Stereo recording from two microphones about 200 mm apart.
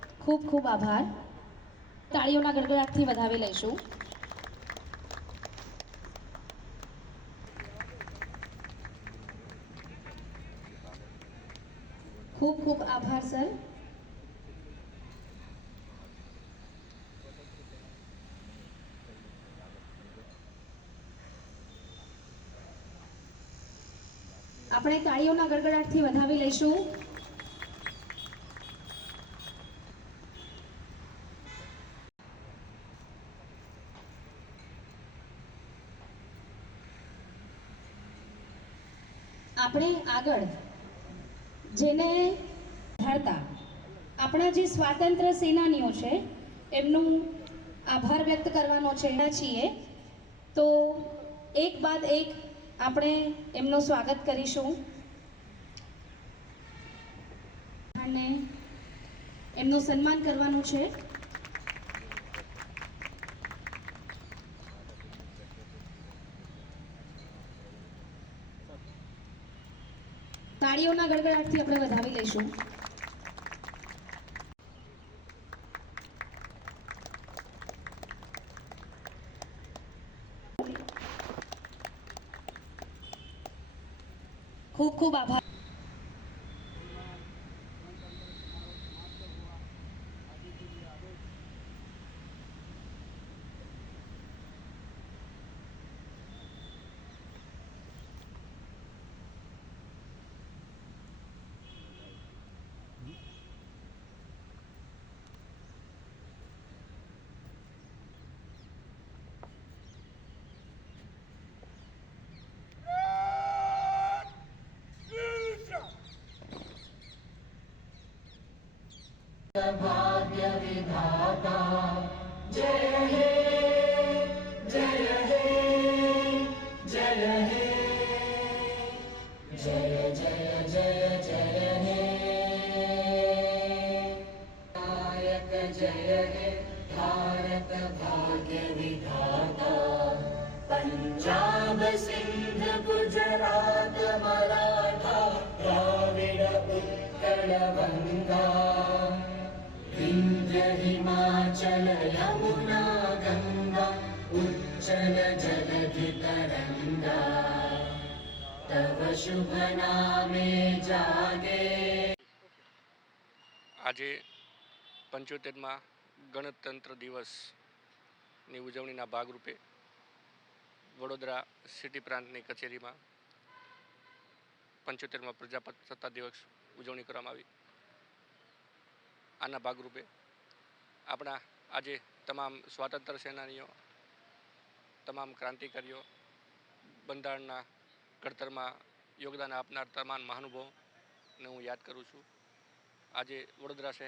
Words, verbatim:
ખૂબ ખૂબ આભાર. તાળીઓના ગડગડાટથી વધાવી લઈશું. ખૂબ ખૂબ આભાર સર. આપણે તાળીઓના ગડગડાટથી વધાવી લઈશું. આપણે આગળ જેને વધારતા આપણા જે સ્વાતંત્ર્ય સેનાનીઓ છે એમનું આભાર વ્યક્ત કરવાનો છે છીએ, તો એક બાદ એક આપણે એમનું સ્વાગત કરીશું અને એમનું સન્માન કરવાનું છે. તાળીઓના ગડગડાટથી આપણે વધાવી લઈશું. ખૂબ ખૂબ આભાર. भाग्य विधाता जय हे जय हे जय हे जय जय जय जय हे नायक जय हे भारत भाग्य विधाता पंजाब सिंध गुजरात मराठा द्राविड उत्कल गंगा विंध्य हिमाचल यमुना गंगा उच्चल जलधि तरंगा तव शुभ नामे जागे. આજે પંચોતેરમાં ગણતંત્ર દિવસની ઉજવણીના ભાગરૂપે વડોદરા સિટી પ્રાંતની કચેરીમાં પંચોતેરમાં પ્રજાસત્તાક દિવસ ઉજવણી કરવામાં આવી. આના ભાગરૂપે આપણા આજે તમામ સ્વાતંત્ર્ય સેનાનીઓ, તમામ ક્રાંતિકારીઓ, બંધારણના ઘડતરમાં યોગદાન આપનાર તમામ મહાનુભાવોને હું યાદ કરું છું. આજે વડોદરા શહેર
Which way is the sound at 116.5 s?
55° left (ahead or behind).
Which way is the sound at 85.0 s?
30° left (ahead or behind).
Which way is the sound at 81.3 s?
55° left (ahead or behind).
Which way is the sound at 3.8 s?
70° left (ahead or behind).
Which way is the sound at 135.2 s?
45° right (ahead or behind).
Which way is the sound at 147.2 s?
45° left (ahead or behind).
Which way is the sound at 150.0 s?
60° left (ahead or behind).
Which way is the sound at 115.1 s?
5° right (ahead or behind).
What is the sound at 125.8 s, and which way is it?
Music, 10° left (ahead or behind).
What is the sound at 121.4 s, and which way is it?
Music, 5° left (ahead or behind).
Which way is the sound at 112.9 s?
Centre (ahead or behind).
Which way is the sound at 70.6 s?
65° left (ahead or behind).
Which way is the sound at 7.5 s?
45° left (ahead or behind).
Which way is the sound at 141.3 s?
5° right (ahead or behind).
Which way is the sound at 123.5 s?
5° left (ahead or behind).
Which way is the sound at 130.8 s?
25° left (ahead or behind).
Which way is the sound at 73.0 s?
50° left (ahead or behind).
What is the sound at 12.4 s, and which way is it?
Speech, 60° left (ahead or behind).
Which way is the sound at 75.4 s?
65° left (ahead or behind).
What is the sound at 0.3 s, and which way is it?
A woman's voice, 20° left (ahead or behind).